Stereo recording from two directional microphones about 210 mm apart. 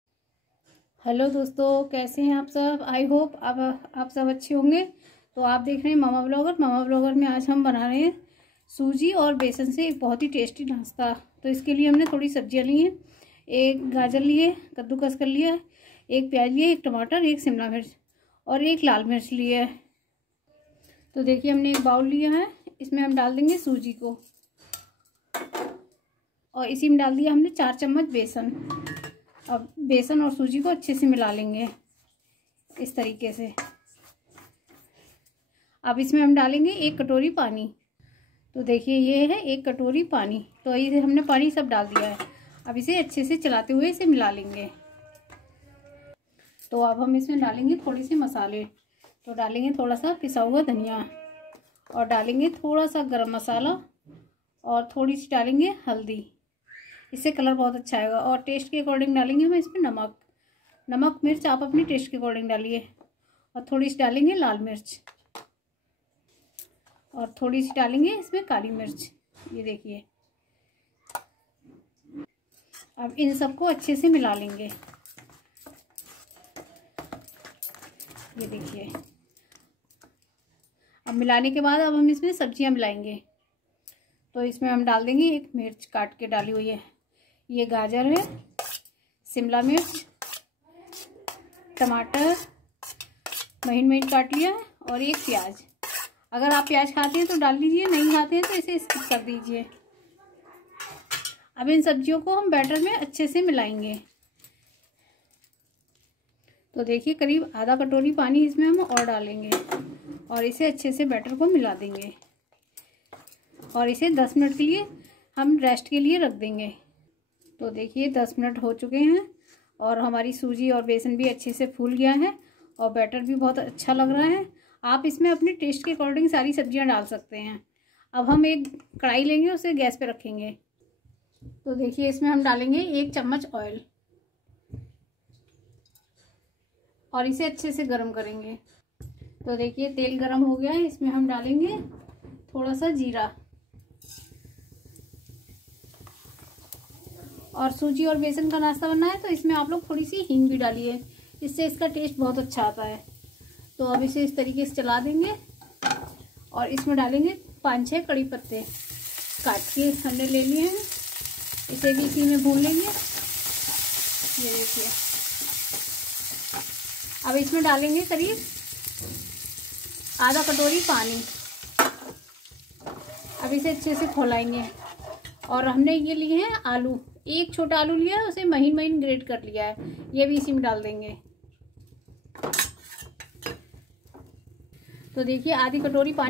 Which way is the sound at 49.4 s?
35° left (ahead or behind).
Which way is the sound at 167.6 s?
15° left (ahead or behind).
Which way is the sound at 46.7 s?
45° left (ahead or behind).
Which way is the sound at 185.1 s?
15° left (ahead or behind).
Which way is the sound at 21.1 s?
45° left (ahead or behind).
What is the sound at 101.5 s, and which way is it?
Speech, 35° left (ahead or behind).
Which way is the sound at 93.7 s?
50° left (ahead or behind).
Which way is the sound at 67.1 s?
40° left (ahead or behind).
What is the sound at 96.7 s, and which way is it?
A woman's voice, 55° left (ahead or behind).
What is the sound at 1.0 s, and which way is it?
A woman's voice, 30° left (ahead or behind).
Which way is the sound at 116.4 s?
40° left (ahead or behind).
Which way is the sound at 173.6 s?
15° left (ahead or behind).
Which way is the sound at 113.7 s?
45° left (ahead or behind).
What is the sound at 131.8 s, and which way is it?
A woman's voice, 15° left (ahead or behind).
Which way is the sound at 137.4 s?
15° left (ahead or behind).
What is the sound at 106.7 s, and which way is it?
A woman's voice, 45° left (ahead or behind).